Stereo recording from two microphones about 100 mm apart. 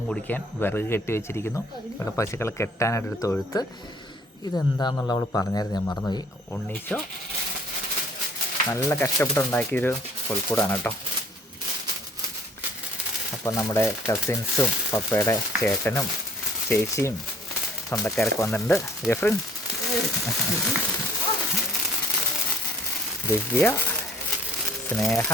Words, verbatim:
കുടിക്കാൻ വിറക് കെട്ടി വെച്ചിരിക്കുന്നു. ഇവിടെ പശുക്കളെ കെട്ടാനായിട്ടൊരു തൊഴുത്ത്. ഇതെന്താണെന്നുള്ള അവൾ പറഞ്ഞായിരുന്നു, ഞാൻ മറന്നുപോയി. ഉണ്ണീശോ നല്ല കഷ്ടപ്പെട്ടുണ്ടാക്കിയൊരു പുൽക്കൂടാണ് കേട്ടോ. അപ്പോൾ നമ്മുടെ കസിൻസും പപ്പയുടെ ചേട്ടനും ചേച്ചിയും സ്വന്തക്കാരൊക്കെ വന്നിട്ടുണ്ട്. ജെഫ്രിൻ, ദിവ്യ, സ്നേഹ,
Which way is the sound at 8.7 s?
30° left (ahead or behind).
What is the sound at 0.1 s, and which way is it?
Speech, 15° left (ahead or behind).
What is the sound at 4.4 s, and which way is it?
A man's voice, 45° left (ahead or behind).